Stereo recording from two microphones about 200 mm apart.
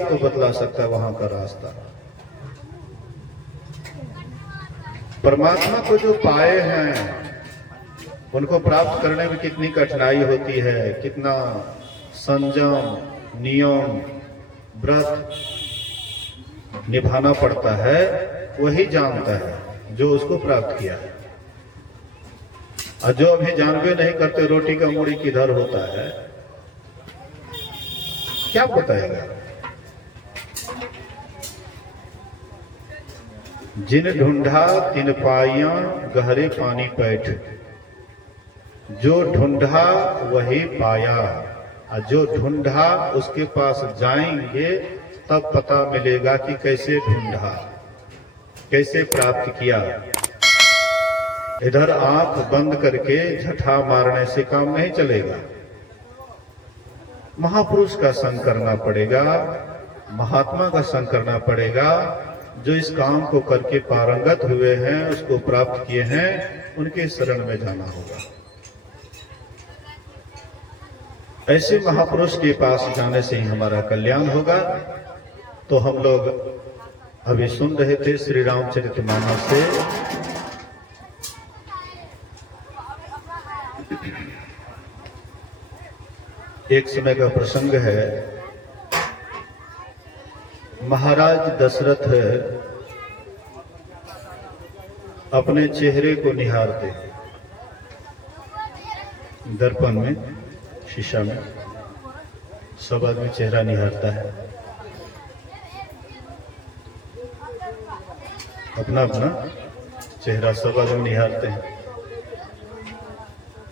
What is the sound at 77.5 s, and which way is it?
A man's voice, 60° left (ahead or behind).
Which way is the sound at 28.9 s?
55° left (ahead or behind).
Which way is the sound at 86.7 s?
60° left (ahead or behind).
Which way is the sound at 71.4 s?
60° left (ahead or behind).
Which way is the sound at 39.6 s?
60° left (ahead or behind).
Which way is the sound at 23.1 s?
60° left (ahead or behind).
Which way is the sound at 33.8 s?
60° left (ahead or behind).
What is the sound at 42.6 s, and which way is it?
A man's voice, 60° left (ahead or behind).